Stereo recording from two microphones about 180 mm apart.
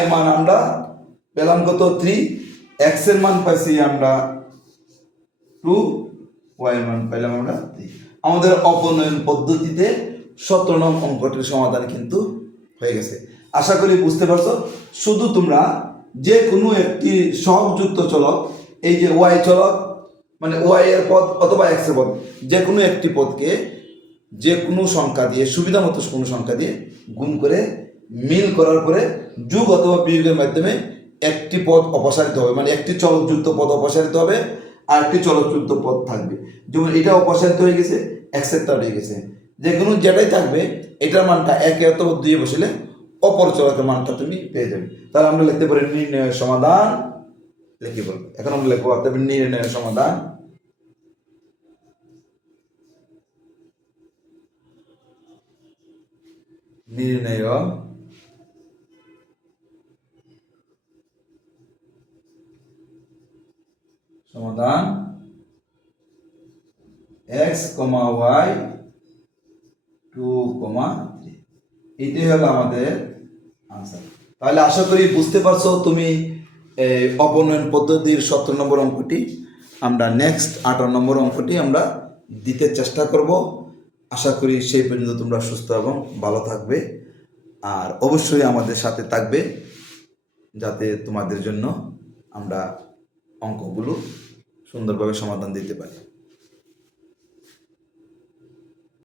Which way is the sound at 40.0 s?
25° right (ahead or behind).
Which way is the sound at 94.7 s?
5° right (ahead or behind).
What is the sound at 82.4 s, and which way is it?
Speech, 35° left (ahead or behind).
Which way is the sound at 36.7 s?
15° right (ahead or behind).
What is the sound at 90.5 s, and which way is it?
Speech, 10° left (ahead or behind).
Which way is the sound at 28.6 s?
30° right (ahead or behind).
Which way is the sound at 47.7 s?
15° right (ahead or behind).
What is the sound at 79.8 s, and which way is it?
Speech, 10° left (ahead or behind).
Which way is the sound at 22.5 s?
30° right (ahead or behind).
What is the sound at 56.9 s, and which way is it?
Speech, 15° right (ahead or behind).